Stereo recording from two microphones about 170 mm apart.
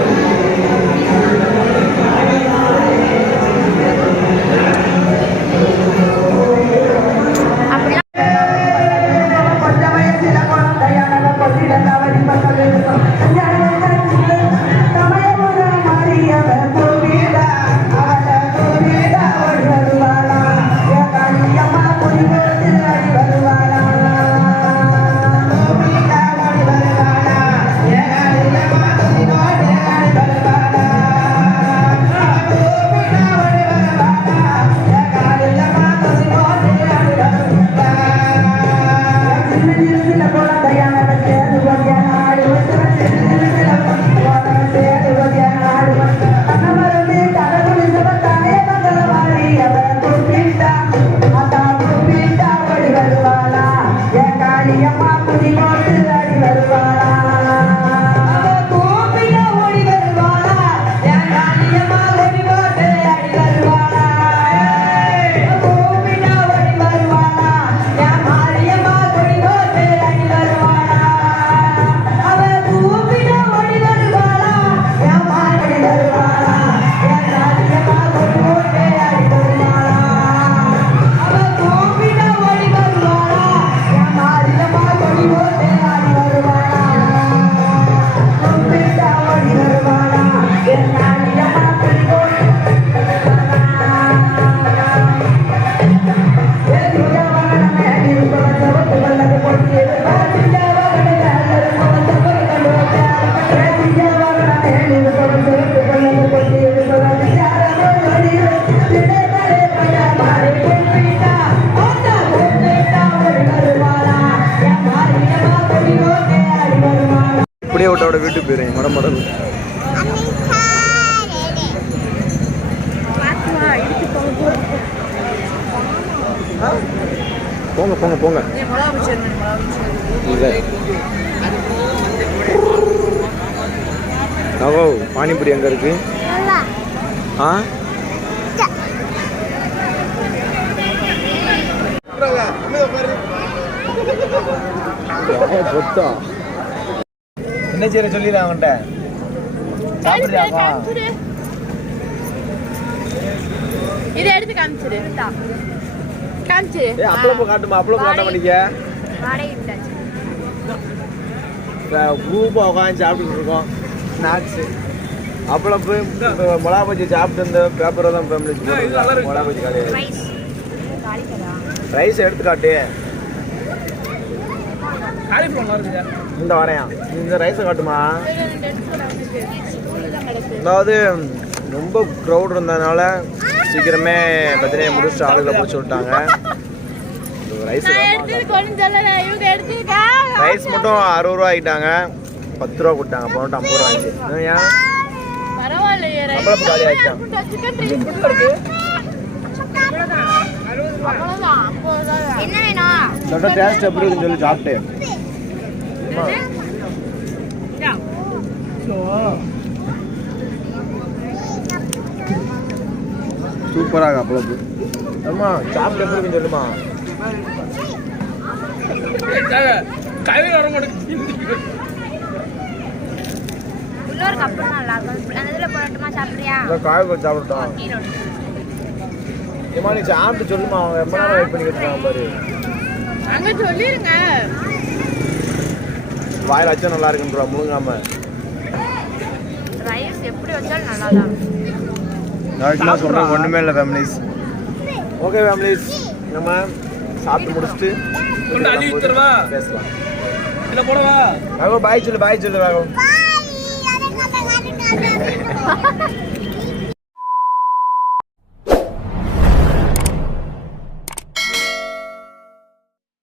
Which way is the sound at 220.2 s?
80° right.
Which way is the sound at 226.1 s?
25° right (ahead or behind).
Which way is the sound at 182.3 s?
Centre (ahead or behind).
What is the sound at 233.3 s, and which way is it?
Speech, 70° right (ahead or behind).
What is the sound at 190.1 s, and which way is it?
Vehicle, 15° left (ahead or behind).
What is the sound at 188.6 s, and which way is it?
Speech, 60° right (ahead or behind).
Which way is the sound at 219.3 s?
90° right.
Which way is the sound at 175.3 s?
90° right.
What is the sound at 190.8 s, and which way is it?
Speech, centre (ahead or behind).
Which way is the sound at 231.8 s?
15° right (ahead or behind).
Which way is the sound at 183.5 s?
90° right.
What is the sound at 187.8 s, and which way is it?
Speech, 80° right.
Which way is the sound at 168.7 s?
90° right.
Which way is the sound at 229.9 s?
30° left (ahead or behind).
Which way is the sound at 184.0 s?
Centre (ahead or behind).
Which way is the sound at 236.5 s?
25° left (ahead or behind).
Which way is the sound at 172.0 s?
25° left (ahead or behind).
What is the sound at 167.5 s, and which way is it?
Speech, 15° left (ahead or behind).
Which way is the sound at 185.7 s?
Centre (ahead or behind).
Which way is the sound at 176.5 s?
15° left (ahead or behind).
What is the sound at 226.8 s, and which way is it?
Speech, 20° left (ahead or behind).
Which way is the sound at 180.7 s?
Centre (ahead or behind).